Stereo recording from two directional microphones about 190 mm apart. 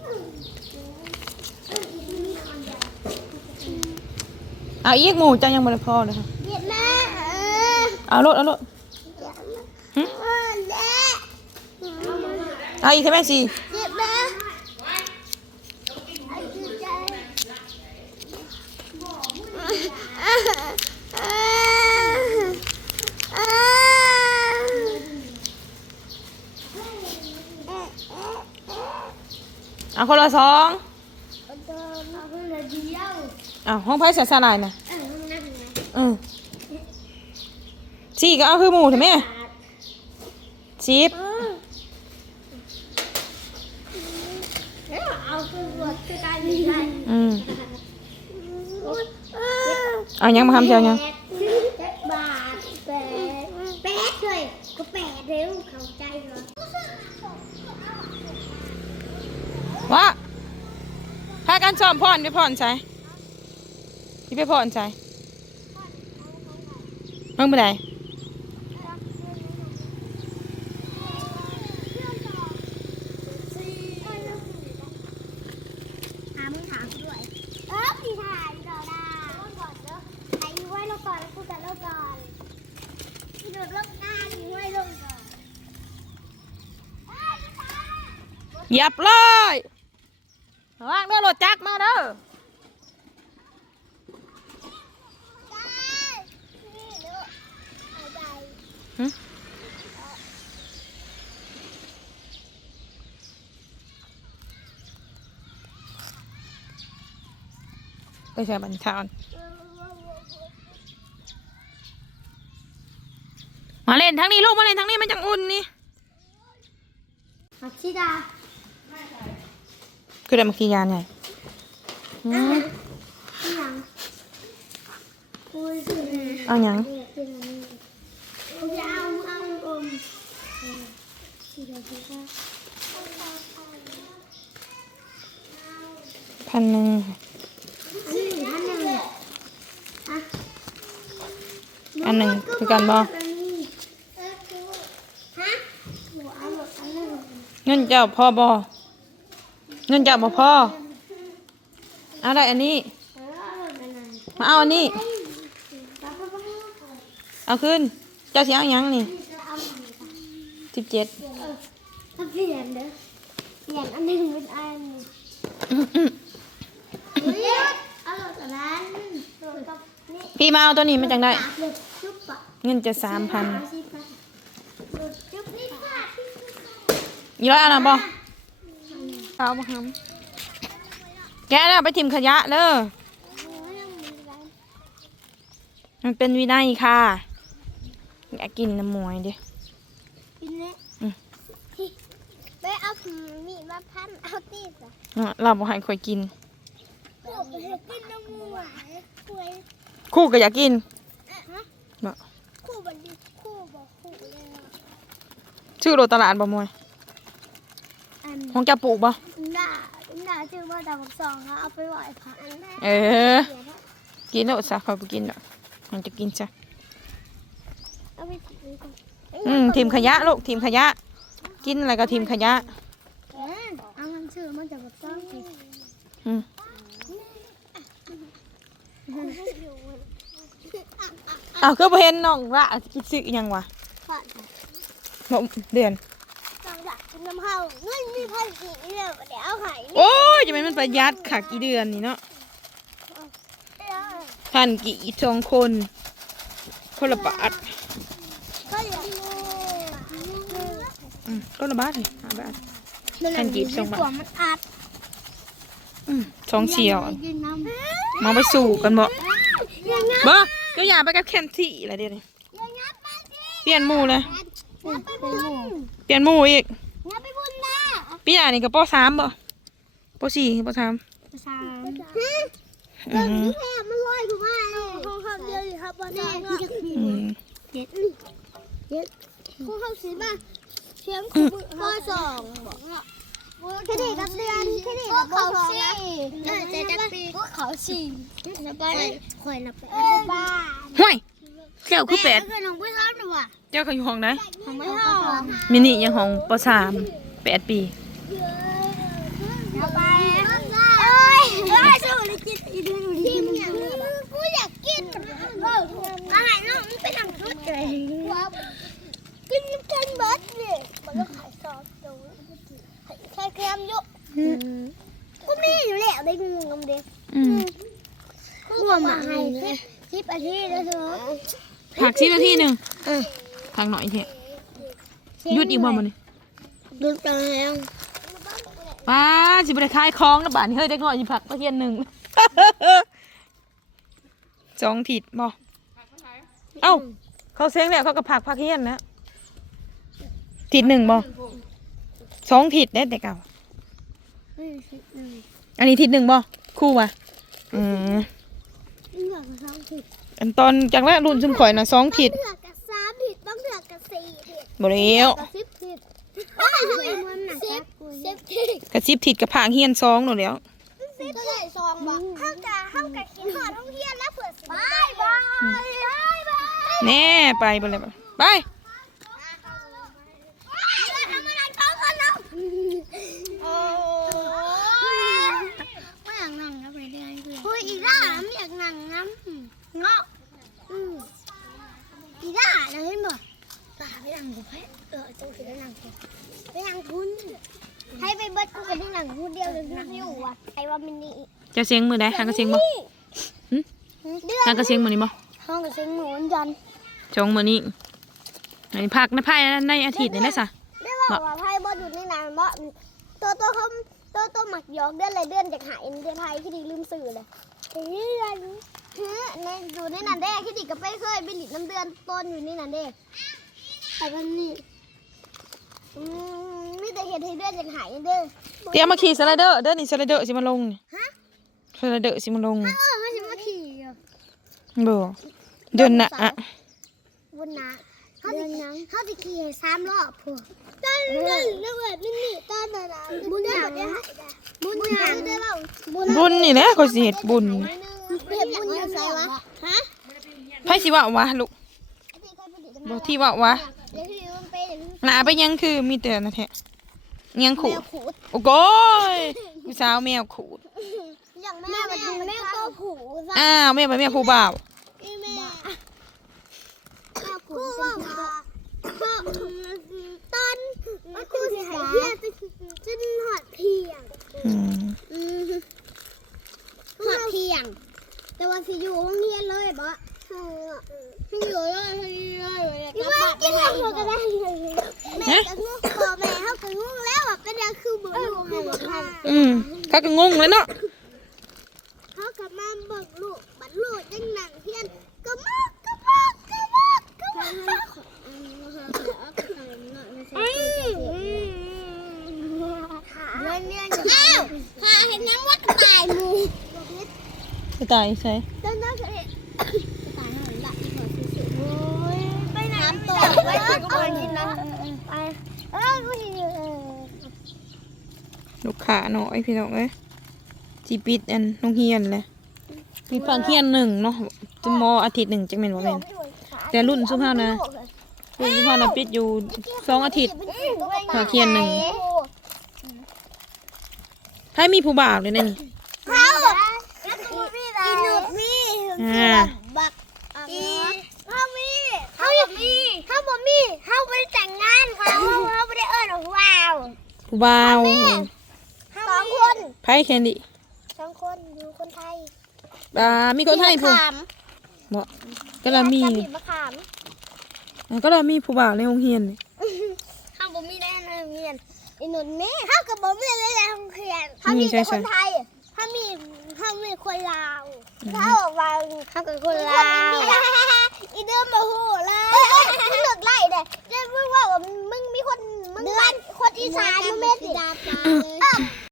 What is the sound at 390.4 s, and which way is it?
A child's voice, 30° left (ahead or behind).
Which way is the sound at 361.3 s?
20° left (ahead or behind).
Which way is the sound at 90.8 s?
Centre (ahead or behind).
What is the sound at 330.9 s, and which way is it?
Speech, 30° right (ahead or behind).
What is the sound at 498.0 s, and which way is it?
A woman's voice, 40° right (ahead or behind).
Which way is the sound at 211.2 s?
25° right (ahead or behind).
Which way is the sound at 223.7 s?
45° right (ahead or behind).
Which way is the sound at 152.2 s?
15° right (ahead or behind).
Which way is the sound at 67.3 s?
Centre (ahead or behind).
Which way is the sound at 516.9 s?
15° right (ahead or behind).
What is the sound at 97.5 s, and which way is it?
Children playing, 90° right.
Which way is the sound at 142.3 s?
5° right (ahead or behind).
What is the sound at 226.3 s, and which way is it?
Speech, centre (ahead or behind).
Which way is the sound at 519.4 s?
20° left (ahead or behind).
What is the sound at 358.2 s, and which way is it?
A child's voice, 20° left (ahead or behind).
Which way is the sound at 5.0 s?
15° right (ahead or behind).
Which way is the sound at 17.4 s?
25° right (ahead or behind).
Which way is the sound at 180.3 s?
Centre (ahead or behind).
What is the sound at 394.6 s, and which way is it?
Speech, 5° right (ahead or behind).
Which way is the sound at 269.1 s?
30° right (ahead or behind).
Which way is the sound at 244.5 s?
Centre (ahead or behind).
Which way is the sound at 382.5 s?
70° right (ahead or behind).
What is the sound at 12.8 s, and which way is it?
Speech, 15° right (ahead or behind).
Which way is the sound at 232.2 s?
10° left (ahead or behind).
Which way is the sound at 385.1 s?
50° right (ahead or behind).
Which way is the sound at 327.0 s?
60° right (ahead or behind).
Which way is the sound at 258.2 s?
10° right (ahead or behind).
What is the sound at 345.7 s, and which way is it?
Speech, 20° right (ahead or behind).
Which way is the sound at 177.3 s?
10° right (ahead or behind).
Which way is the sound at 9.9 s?
Centre (ahead or behind).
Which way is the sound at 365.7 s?
10° right (ahead or behind).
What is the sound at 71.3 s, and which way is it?
Vehicle, 90° right.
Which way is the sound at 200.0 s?
5° right (ahead or behind).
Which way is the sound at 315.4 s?
55° left (ahead or behind).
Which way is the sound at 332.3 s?
40° right (ahead or behind).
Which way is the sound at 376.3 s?
65° right (ahead or behind).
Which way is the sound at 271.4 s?
35° right (ahead or behind).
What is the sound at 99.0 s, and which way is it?
Speech, 5° left (ahead or behind).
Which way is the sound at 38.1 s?
10° right (ahead or behind).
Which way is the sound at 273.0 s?
Centre (ahead or behind).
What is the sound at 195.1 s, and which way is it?
Speech, 5° right (ahead or behind).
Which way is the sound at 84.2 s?
40° right (ahead or behind).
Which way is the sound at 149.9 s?
5° right (ahead or behind).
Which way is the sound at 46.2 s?
15° right (ahead or behind).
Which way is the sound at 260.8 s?
20° right (ahead or behind).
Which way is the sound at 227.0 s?
5° right (ahead or behind).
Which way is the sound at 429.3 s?
50° right (ahead or behind).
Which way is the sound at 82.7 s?
50° right (ahead or behind).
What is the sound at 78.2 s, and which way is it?
Children playing, 10° right (ahead or behind).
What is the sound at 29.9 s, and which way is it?
A woman's voice, 15° right (ahead or behind).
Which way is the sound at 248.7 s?
20° left (ahead or behind).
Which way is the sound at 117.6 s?
5° left (ahead or behind).